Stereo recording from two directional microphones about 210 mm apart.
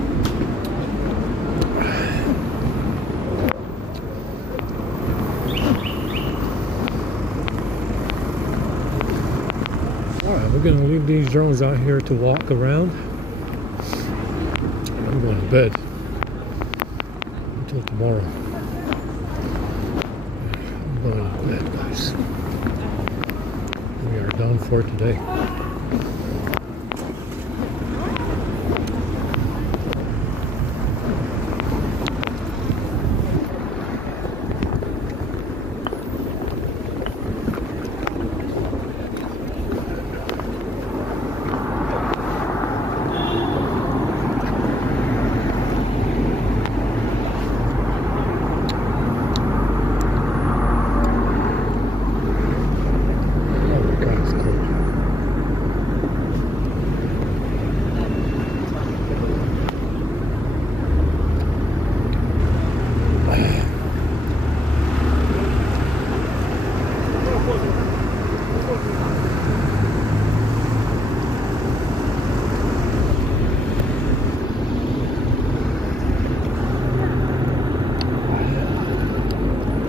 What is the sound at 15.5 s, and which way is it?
Speech, 50° right (ahead or behind).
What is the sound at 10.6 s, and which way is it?
Speech, 45° right (ahead or behind).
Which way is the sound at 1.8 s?
50° right (ahead or behind).